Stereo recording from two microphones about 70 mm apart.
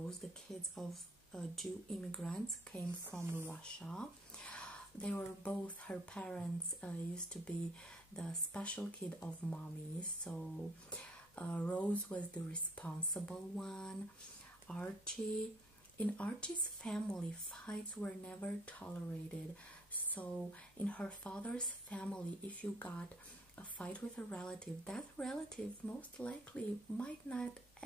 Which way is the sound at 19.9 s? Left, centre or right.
Left.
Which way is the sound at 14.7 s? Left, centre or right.
Centre.